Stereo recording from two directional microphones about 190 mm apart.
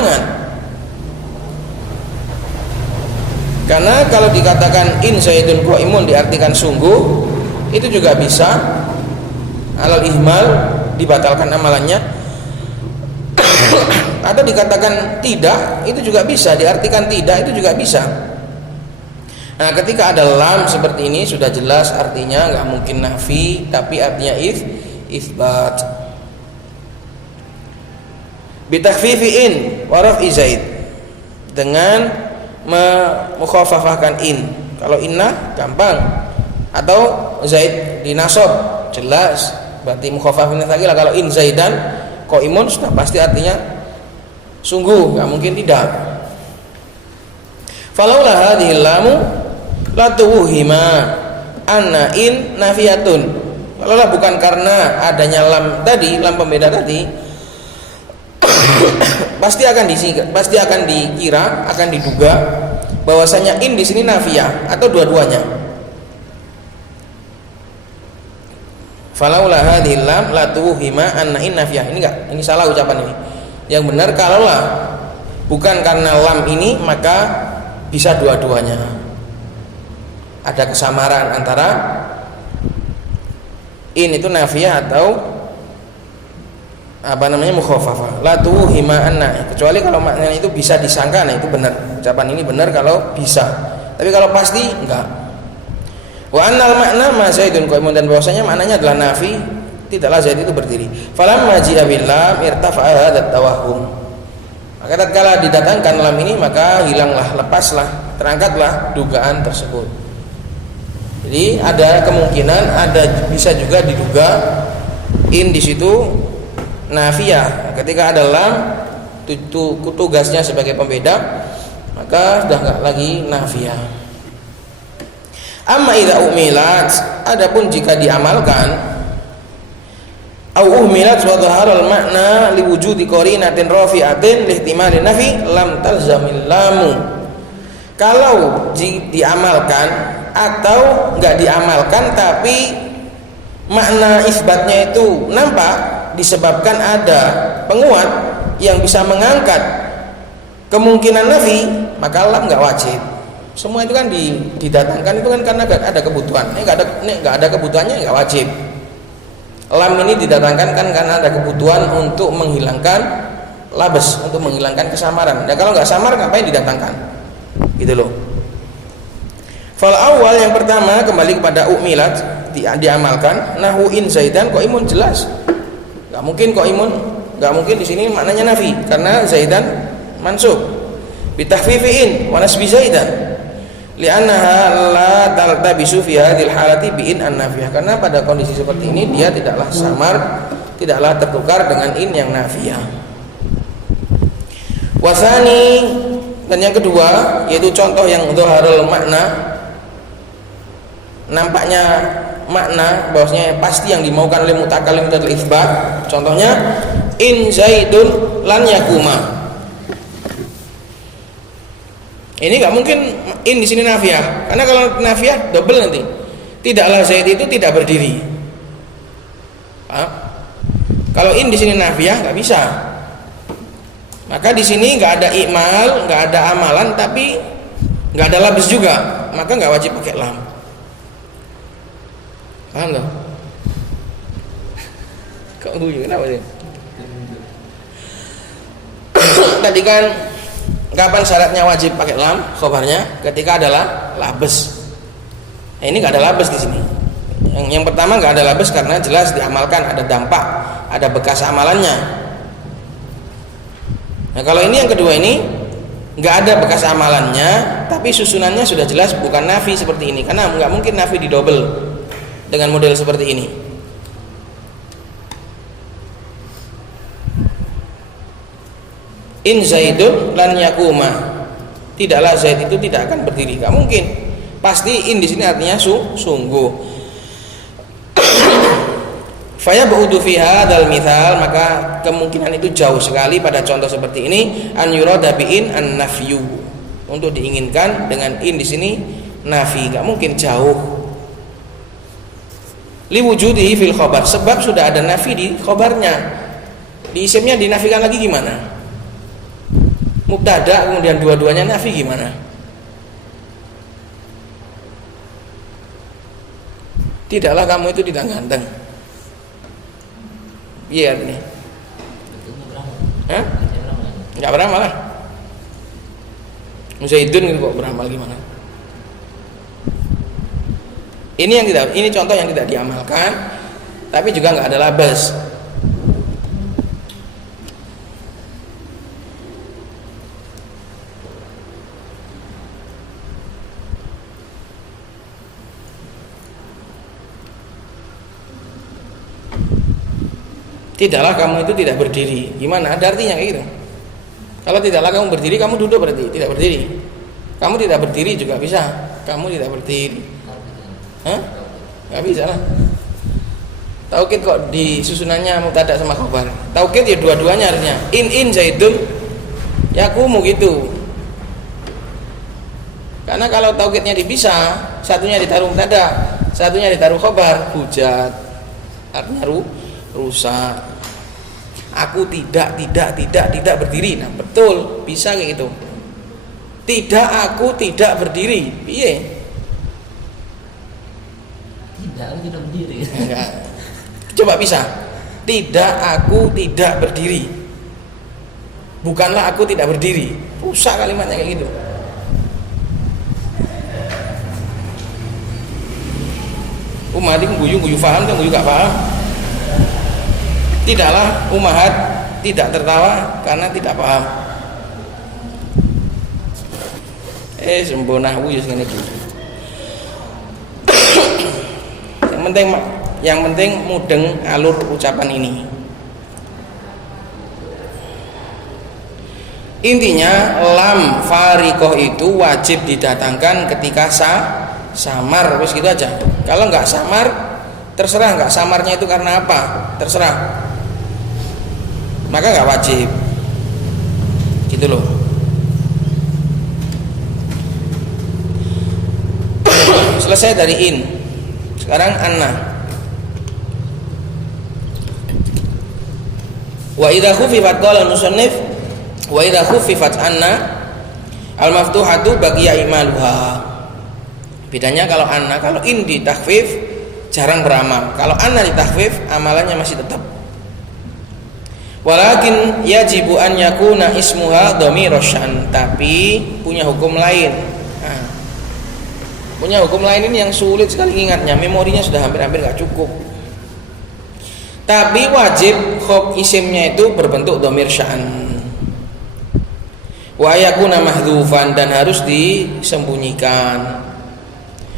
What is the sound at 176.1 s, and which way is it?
A man's voice, 35° right (ahead or behind).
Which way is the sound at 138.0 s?
40° right (ahead or behind).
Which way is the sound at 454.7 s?
40° right (ahead or behind).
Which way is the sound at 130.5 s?
40° right (ahead or behind).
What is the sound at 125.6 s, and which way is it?
A man's voice, 40° right (ahead or behind).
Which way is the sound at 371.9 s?
40° right (ahead or behind).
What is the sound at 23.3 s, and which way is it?
A man's voice, 35° right (ahead or behind).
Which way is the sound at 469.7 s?
45° right (ahead or behind).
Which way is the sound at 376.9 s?
40° right (ahead or behind).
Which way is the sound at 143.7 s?
40° right (ahead or behind).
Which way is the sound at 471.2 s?
40° right (ahead or behind).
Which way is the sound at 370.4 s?
40° right (ahead or behind).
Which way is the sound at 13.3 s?
35° right (ahead or behind).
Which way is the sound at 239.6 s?
45° right (ahead or behind).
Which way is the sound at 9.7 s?
35° right (ahead or behind).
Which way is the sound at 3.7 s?
40° right (ahead or behind).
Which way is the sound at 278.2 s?
35° right (ahead or behind).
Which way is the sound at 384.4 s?
45° right (ahead or behind).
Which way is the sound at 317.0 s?
35° right (ahead or behind).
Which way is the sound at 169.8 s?
40° right (ahead or behind).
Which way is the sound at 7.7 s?
35° right (ahead or behind).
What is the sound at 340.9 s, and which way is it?
A man's voice, 40° right (ahead or behind).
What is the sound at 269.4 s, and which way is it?
A man's voice, 40° right (ahead or behind).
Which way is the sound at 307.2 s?
45° right (ahead or behind).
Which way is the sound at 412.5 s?
40° right (ahead or behind).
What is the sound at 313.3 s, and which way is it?
Speech, 40° right (ahead or behind).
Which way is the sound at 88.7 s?
40° right (ahead or behind).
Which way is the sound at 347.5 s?
40° right (ahead or behind).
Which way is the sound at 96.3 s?
40° right (ahead or behind).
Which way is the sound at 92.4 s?
40° right (ahead or behind).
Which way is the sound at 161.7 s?
35° right (ahead or behind).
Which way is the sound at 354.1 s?
45° right (ahead or behind).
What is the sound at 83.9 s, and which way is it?
A man's voice, 40° right (ahead or behind).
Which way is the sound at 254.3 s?
35° right (ahead or behind).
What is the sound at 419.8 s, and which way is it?
A man's voice, 40° right (ahead or behind).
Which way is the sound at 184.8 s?
35° right (ahead or behind).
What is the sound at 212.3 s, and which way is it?
A man's voice, 40° right (ahead or behind).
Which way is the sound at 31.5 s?
40° right (ahead or behind).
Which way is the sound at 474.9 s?
40° right (ahead or behind).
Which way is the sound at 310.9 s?
45° right (ahead or behind).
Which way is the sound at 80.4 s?
40° right (ahead or behind).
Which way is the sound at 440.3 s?
40° right (ahead or behind).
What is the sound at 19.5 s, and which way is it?
Speech, 40° right (ahead or behind).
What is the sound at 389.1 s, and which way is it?
A man's voice, 40° right (ahead or behind).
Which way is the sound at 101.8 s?
40° right (ahead or behind).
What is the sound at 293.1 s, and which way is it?
A man's voice, 35° right (ahead or behind).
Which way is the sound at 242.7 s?
30° right (ahead or behind).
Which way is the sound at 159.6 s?
35° right (ahead or behind).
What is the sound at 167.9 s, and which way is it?
A man's voice, 40° right (ahead or behind).